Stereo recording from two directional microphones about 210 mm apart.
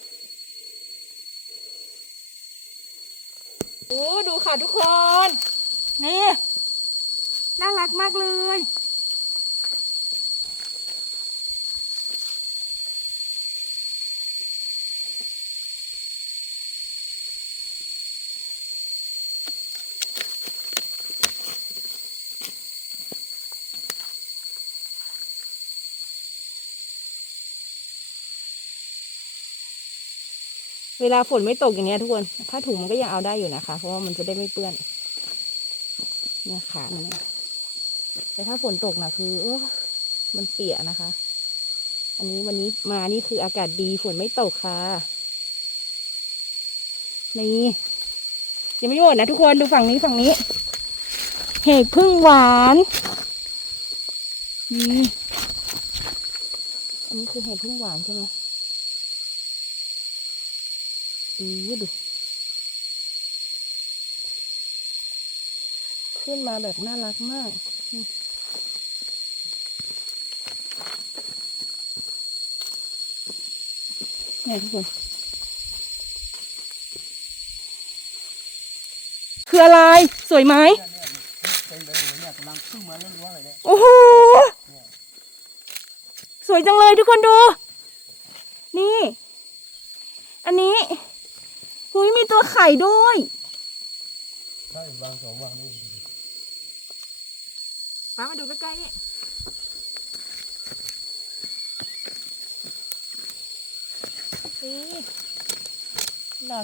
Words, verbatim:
โอ้ดูค่ะทุกคนนี่น่ารักมากเลยเวลาฝนไม่ตกอย่างนี้ทุกคนผ้าถุงมันก็ยังเอาได้อยู่นะคะเพราะว่ามันจะได้ไม่เปื้อนเนี่ยขามันแต่ถ้าฝนตกนะคือเออมันเปียกนะคะอันนี้วันนี้มานี่คืออากาศดีฝนไม่ตกค่ะนี่ยังไม่หมดนะทุกคนดูฝั่งนี้ฝั่งนี้เห็ดพึ่งหวานนี่อันนี้คือเห็ดพึ่งหวานใช่ไหมอือดูขึ้นมาแบบน่ารักมากนี่ทุกคนคืออะไรสวยไหมโอ้โหสวยจังเลยทุกคนดูนี่อันนี้หุยมีตัวไข่ด้วยใช่วางสองวางนี่ป้ามาดูใกล้ๆนี่นี่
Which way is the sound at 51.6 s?
25° left (ahead or behind).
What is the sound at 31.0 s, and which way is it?
Speech, 30° left (ahead or behind).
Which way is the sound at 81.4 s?
50° right (ahead or behind).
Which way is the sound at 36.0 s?
35° left (ahead or behind).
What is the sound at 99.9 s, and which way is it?
Train, 50° right (ahead or behind).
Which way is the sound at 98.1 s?
15° left (ahead or behind).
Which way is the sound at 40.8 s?
20° left (ahead or behind).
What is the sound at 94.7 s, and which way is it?
Speech, 30° left (ahead or behind).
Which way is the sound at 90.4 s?
10° left (ahead or behind).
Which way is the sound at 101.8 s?
55° right (ahead or behind).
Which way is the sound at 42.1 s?
30° left (ahead or behind).